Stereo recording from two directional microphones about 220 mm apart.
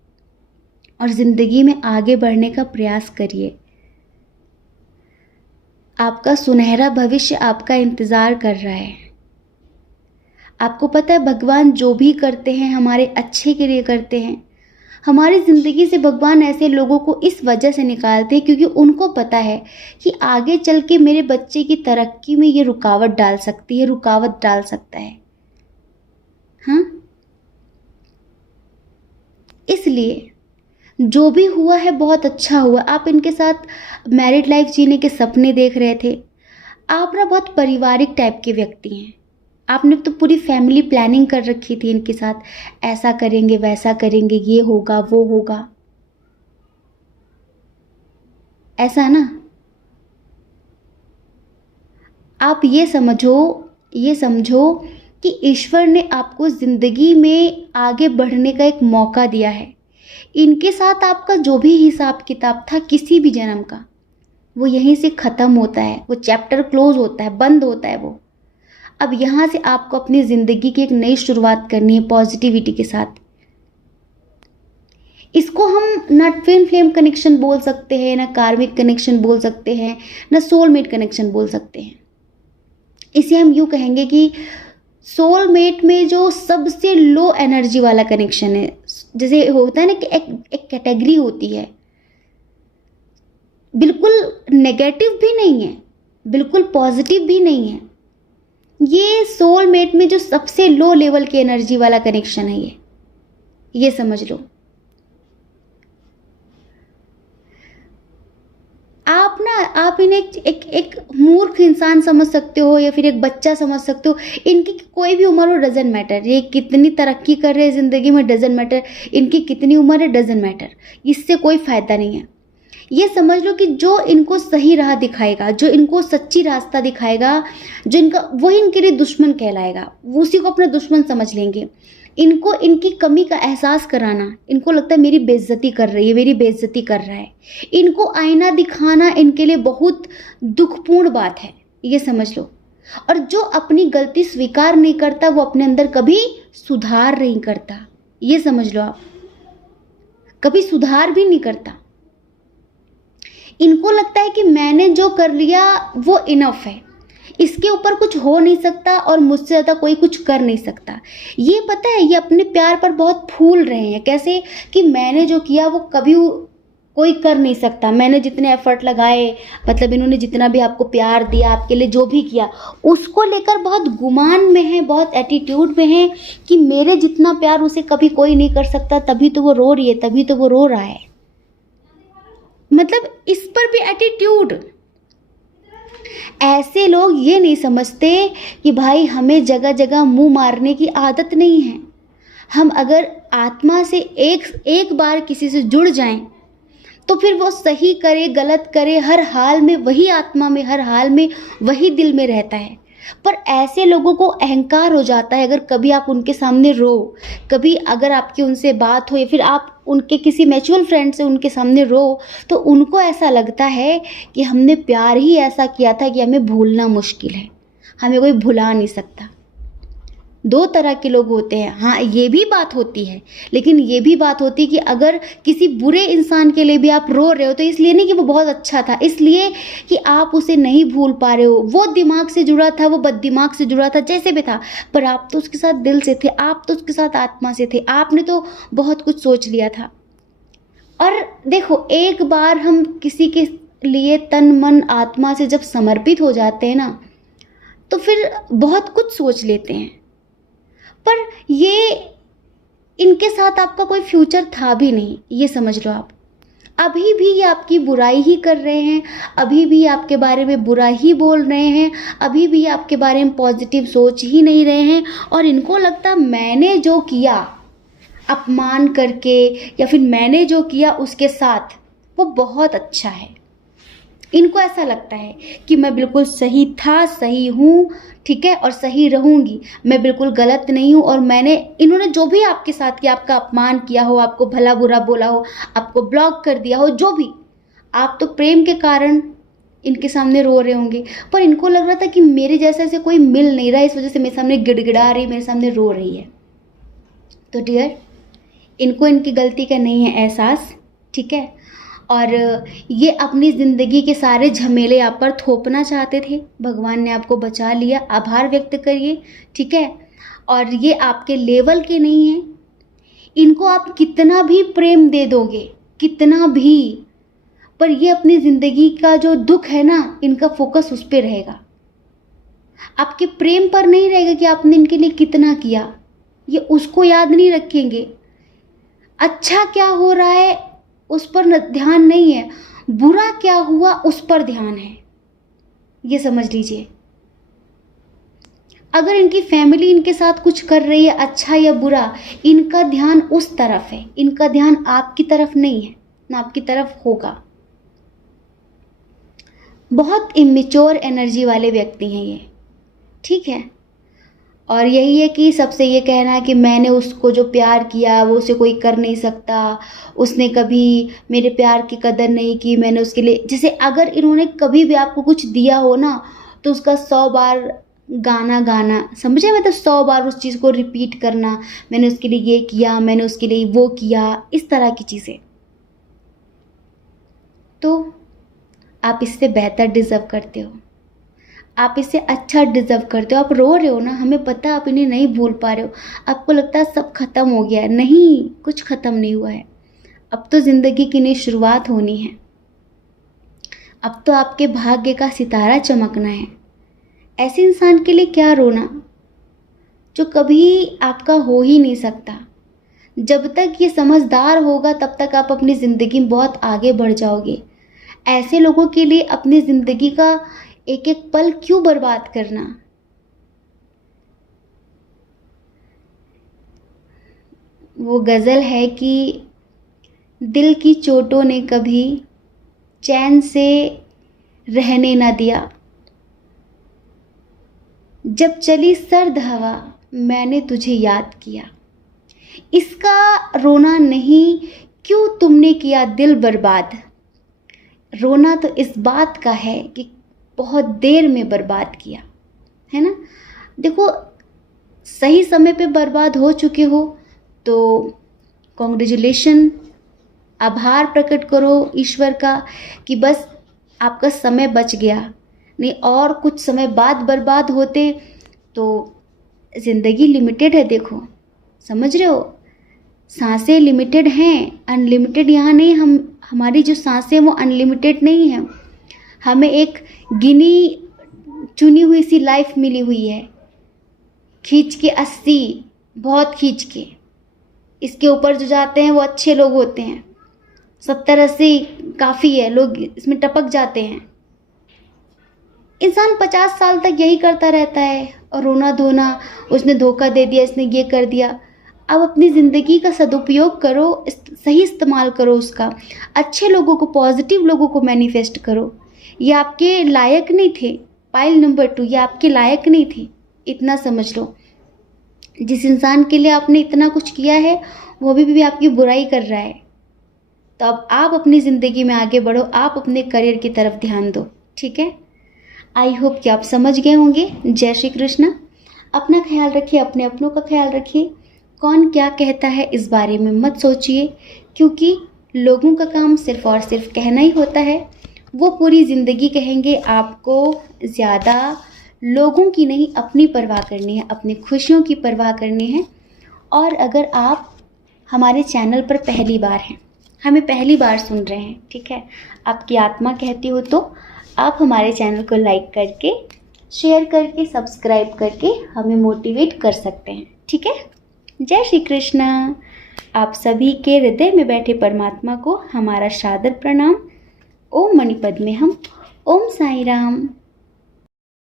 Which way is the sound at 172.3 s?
25° right (ahead or behind).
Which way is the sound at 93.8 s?
35° right (ahead or behind).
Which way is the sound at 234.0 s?
40° right (ahead or behind).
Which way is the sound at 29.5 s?
40° right (ahead or behind).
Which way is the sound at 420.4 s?
35° right (ahead or behind).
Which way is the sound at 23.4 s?
40° right (ahead or behind).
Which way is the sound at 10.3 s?
40° right (ahead or behind).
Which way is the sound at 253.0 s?
35° right (ahead or behind).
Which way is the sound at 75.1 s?
35° right (ahead or behind).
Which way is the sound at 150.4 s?
35° right (ahead or behind).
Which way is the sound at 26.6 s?
40° right (ahead or behind).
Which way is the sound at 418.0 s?
40° right (ahead or behind).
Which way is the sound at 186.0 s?
35° right (ahead or behind).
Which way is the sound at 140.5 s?
35° right (ahead or behind).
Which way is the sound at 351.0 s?
35° right (ahead or behind).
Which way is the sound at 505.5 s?
40° right (ahead or behind).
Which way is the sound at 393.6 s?
40° right (ahead or behind).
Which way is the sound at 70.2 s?
35° right (ahead or behind).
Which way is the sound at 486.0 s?
35° right (ahead or behind).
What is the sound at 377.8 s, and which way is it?
A woman's voice, 40° right (ahead or behind).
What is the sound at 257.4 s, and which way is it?
A woman's voice, 35° right (ahead or behind).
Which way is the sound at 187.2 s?
35° right (ahead or behind).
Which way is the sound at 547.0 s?
20° right (ahead or behind).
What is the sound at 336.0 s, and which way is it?
A woman's voice, 40° right (ahead or behind).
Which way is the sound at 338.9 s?
35° right (ahead or behind).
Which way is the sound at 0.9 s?
35° right (ahead or behind).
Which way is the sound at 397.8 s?
40° right (ahead or behind).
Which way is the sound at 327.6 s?
40° right (ahead or behind).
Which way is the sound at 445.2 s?
40° right (ahead or behind).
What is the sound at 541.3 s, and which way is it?
A woman's voice, 30° right (ahead or behind).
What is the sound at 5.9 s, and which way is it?
A woman's voice, 35° right (ahead or behind).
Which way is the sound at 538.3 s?
40° right (ahead or behind).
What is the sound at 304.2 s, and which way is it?
A woman's voice, 35° right (ahead or behind).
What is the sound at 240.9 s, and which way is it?
A woman's voice, 35° right (ahead or behind).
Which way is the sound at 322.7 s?
40° right (ahead or behind).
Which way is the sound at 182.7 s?
35° right (ahead or behind).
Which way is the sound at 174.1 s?
35° right (ahead or behind).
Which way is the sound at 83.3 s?
35° right (ahead or behind).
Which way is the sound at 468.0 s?
35° right (ahead or behind).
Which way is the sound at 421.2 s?
35° right (ahead or behind).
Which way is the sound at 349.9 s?
30° right (ahead or behind).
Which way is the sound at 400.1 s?
35° right (ahead or behind).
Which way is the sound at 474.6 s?
35° right (ahead or behind).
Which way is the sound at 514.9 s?
40° right (ahead or behind).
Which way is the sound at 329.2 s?
35° right (ahead or behind).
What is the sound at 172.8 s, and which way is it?
Speech, 10° right (ahead or behind).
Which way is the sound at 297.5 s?
40° right (ahead or behind).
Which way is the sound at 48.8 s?
40° right (ahead or behind).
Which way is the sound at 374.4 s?
40° right (ahead or behind).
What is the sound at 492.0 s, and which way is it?
A woman's voice, 35° right (ahead or behind).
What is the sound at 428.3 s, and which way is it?
A woman's voice, 35° right (ahead or behind).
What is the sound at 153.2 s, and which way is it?
A woman's voice, 35° right (ahead or behind).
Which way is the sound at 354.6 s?
40° right (ahead or behind).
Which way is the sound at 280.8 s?
40° right (ahead or behind).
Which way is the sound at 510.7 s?
40° right (ahead or behind).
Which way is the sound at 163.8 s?
35° right (ahead or behind).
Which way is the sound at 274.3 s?
35° right (ahead or behind).